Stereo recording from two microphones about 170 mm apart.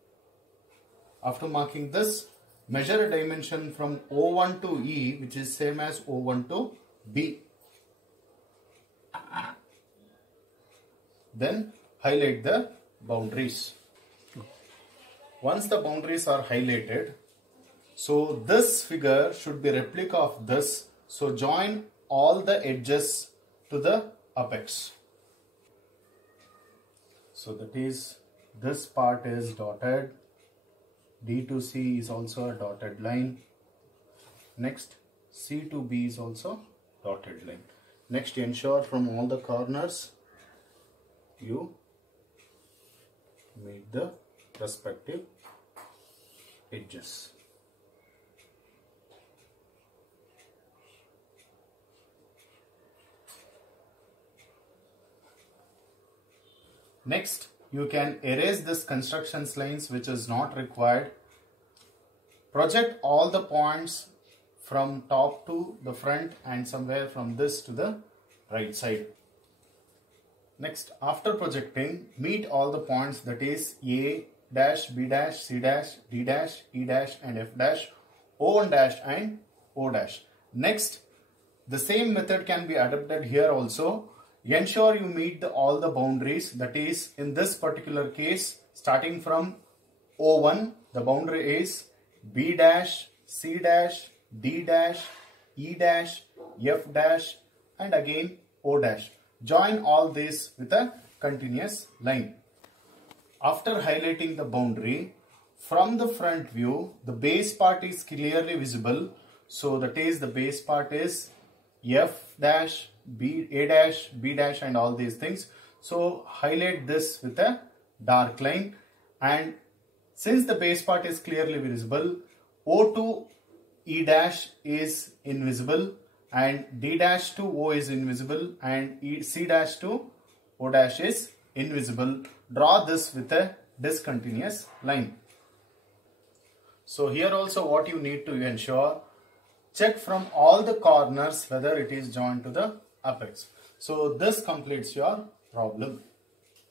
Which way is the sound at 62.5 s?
20° right (ahead or behind).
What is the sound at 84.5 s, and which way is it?
Speech, 20° right (ahead or behind).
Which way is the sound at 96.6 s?
20° right (ahead or behind).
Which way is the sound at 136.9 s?
35° right (ahead or behind).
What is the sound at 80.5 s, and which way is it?
Speech, 20° right (ahead or behind).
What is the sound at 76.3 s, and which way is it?
Speech, 20° right (ahead or behind).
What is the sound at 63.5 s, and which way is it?
Speech, 25° right (ahead or behind).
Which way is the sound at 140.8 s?
20° right (ahead or behind).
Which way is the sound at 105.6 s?
20° right (ahead or behind).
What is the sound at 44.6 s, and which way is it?
Speech, 15° right (ahead or behind).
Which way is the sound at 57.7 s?
20° right (ahead or behind).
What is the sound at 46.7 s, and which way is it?
Speech, 20° right (ahead or behind).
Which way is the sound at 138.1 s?
20° right (ahead or behind).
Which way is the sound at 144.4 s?
35° right (ahead or behind).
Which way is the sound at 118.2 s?
20° right (ahead or behind).